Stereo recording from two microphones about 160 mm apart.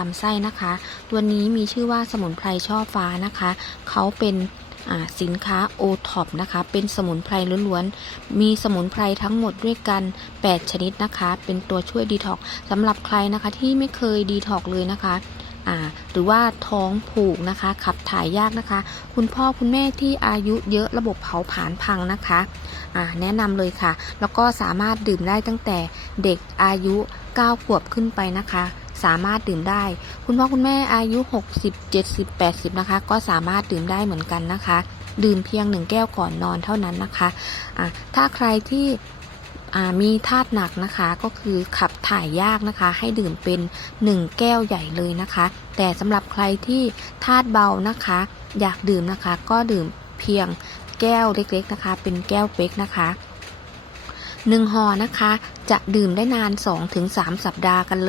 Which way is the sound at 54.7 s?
25° left (ahead or behind).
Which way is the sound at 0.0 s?
20° left (ahead or behind).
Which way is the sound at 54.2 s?
25° left (ahead or behind).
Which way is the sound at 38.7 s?
25° left (ahead or behind).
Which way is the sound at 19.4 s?
25° left (ahead or behind).